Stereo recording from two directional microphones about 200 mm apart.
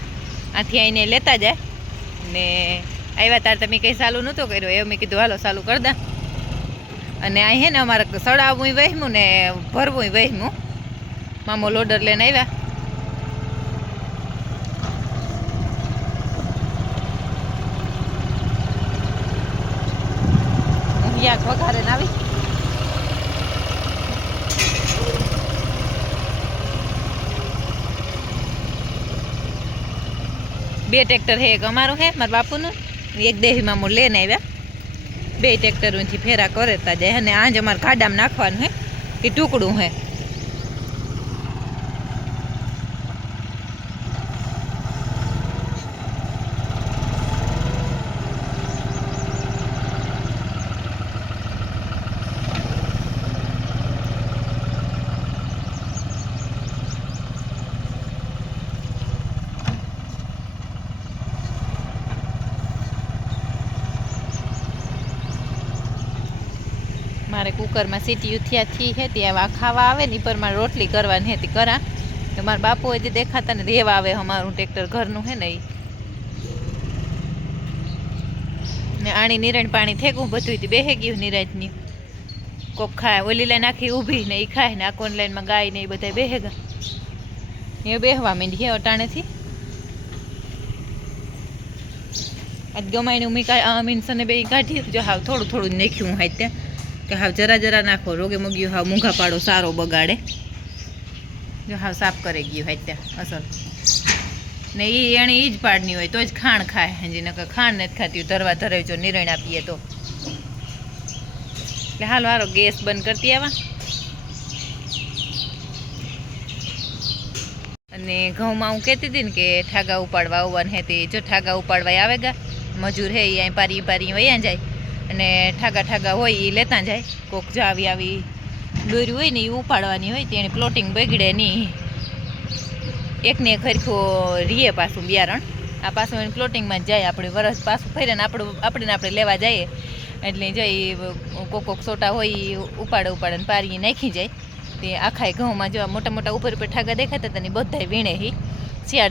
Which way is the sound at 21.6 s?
15° right (ahead or behind).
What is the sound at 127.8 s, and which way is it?
Speech, centre (ahead or behind).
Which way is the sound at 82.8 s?
10° right (ahead or behind).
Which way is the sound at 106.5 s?
5° right (ahead or behind).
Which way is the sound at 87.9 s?
20° right (ahead or behind).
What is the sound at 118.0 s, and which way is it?
Speech, 5° right (ahead or behind).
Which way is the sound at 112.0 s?
10° right (ahead or behind).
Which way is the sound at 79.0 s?
15° right (ahead or behind).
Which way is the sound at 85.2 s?
10° right (ahead or behind).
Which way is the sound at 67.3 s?
15° right (ahead or behind).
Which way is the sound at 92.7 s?
20° right (ahead or behind).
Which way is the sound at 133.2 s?
Centre (ahead or behind).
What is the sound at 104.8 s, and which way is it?
Speech, 5° right (ahead or behind).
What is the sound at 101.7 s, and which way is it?
Speech, 10° right (ahead or behind).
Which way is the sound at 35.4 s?
20° right (ahead or behind).